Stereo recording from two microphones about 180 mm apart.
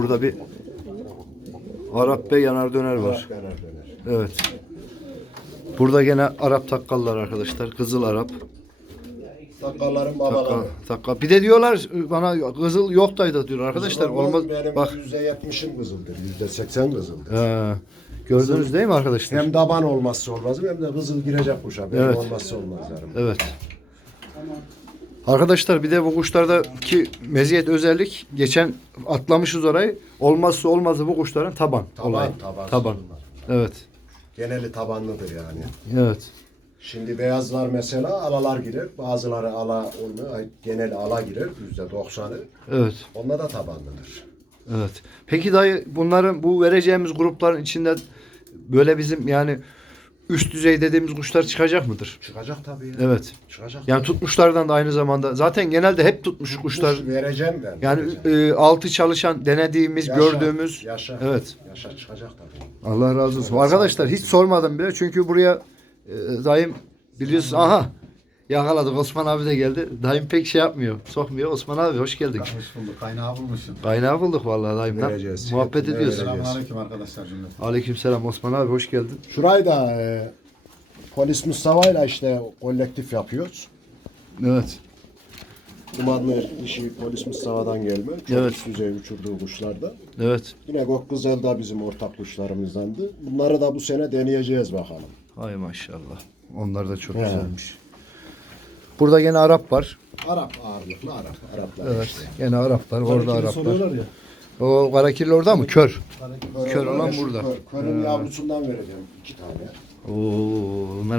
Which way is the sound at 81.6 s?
30° left (ahead or behind).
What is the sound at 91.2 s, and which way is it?
A man's voice, 45° left (ahead or behind).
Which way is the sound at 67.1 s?
Centre (ahead or behind).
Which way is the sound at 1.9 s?
10° left (ahead or behind).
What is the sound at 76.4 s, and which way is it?
Speech, 20° right (ahead or behind).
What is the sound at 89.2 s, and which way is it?
A man's voice, 45° left (ahead or behind).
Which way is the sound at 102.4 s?
10° left (ahead or behind).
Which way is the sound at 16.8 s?
15° left (ahead or behind).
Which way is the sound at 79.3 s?
35° left (ahead or behind).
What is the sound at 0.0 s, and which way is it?
Speech, 15° left (ahead or behind).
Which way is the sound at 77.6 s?
Centre (ahead or behind).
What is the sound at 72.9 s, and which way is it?
Speech, 10° right (ahead or behind).